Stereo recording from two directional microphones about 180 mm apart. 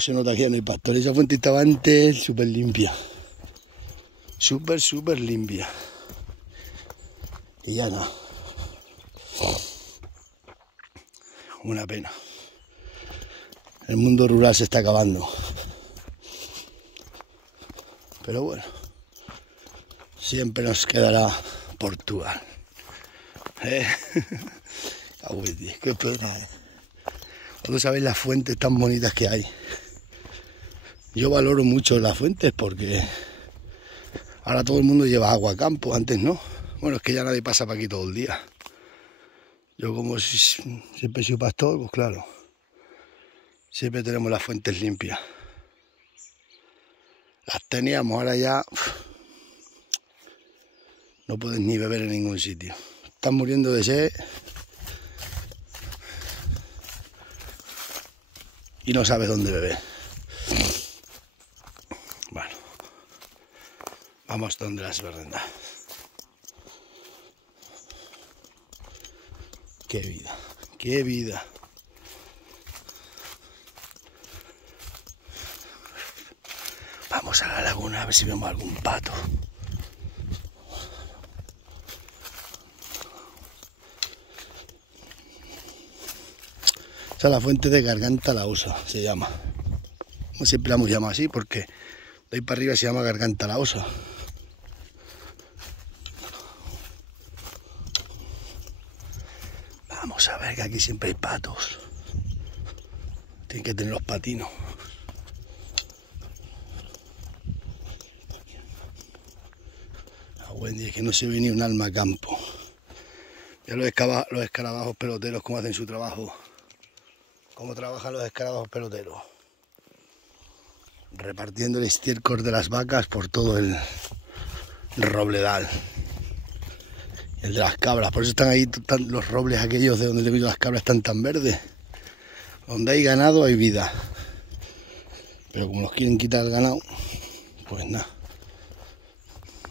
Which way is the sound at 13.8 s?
45° right (ahead or behind).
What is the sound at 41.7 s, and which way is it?
Speech, 90° left.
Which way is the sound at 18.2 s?
25° right (ahead or behind).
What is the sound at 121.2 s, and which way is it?
Speech, 15° right (ahead or behind).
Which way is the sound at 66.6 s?
30° right (ahead or behind).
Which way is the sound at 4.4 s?
20° right (ahead or behind).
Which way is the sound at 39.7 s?
10° right (ahead or behind).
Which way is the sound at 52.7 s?
30° right (ahead or behind).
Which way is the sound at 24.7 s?
25° right (ahead or behind).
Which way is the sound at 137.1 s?
55° right (ahead or behind).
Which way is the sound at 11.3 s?
15° right (ahead or behind).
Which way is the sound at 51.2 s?
35° right (ahead or behind).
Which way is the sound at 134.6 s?
50° right (ahead or behind).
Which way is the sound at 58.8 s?
30° right (ahead or behind).